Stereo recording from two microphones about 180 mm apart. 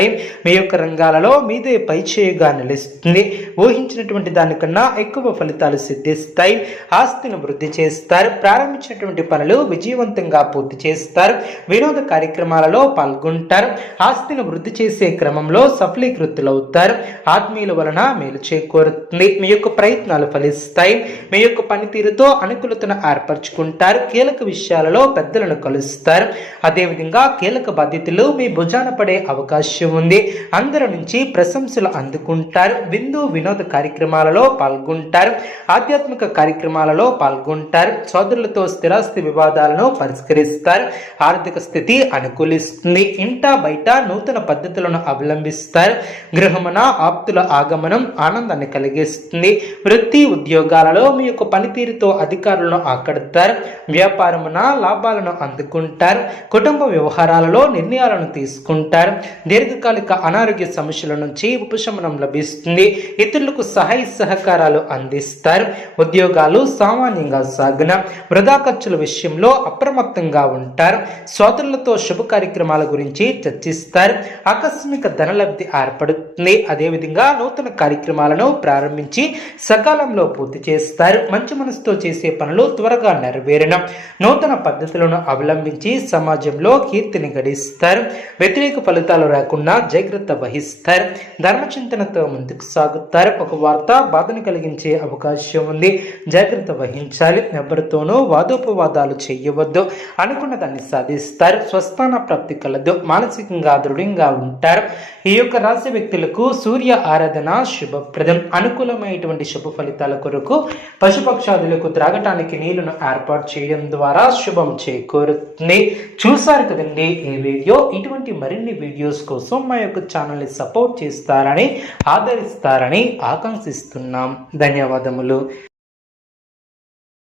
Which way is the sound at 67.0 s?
15° left (ahead or behind).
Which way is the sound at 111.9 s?
Centre (ahead or behind).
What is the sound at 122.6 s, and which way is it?
Speech, 5° left (ahead or behind).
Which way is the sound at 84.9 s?
10° left (ahead or behind).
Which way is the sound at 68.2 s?
Centre (ahead or behind).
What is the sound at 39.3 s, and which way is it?
A man's voice, 15° left (ahead or behind).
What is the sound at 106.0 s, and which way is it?
Speech, 5° right (ahead or behind).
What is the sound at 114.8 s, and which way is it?
A woman's voice, centre (ahead or behind).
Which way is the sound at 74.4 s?
15° left (ahead or behind).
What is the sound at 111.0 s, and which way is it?
A woman's voice, 15° left (ahead or behind).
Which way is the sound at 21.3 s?
5° left (ahead or behind).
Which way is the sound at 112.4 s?
10° left (ahead or behind).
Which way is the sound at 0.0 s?
5° left (ahead or behind).